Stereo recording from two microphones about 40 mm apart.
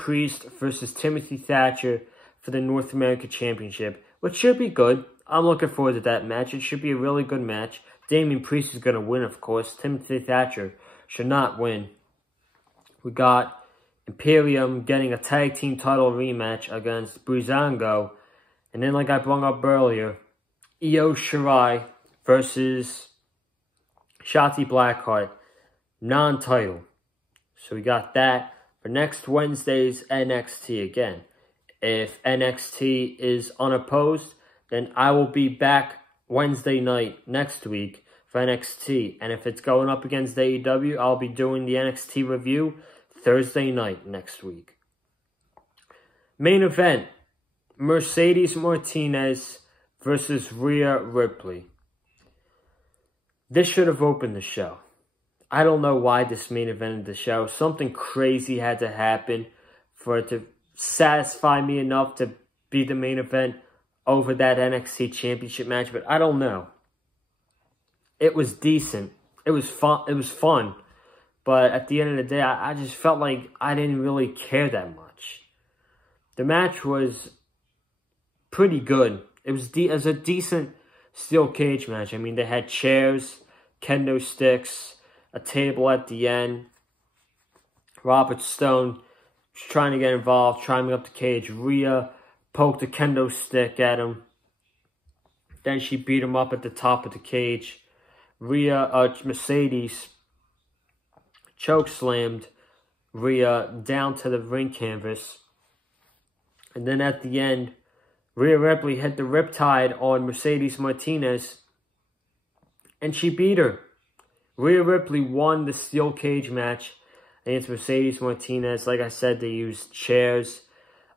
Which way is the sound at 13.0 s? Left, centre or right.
Left.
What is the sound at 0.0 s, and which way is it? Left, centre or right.
Speech, left.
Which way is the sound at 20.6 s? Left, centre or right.
Left.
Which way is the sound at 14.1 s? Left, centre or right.
Left.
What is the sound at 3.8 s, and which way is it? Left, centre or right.
Speech, left.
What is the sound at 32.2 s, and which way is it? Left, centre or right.
Speech, left.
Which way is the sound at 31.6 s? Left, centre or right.
Left.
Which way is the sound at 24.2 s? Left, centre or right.
Left.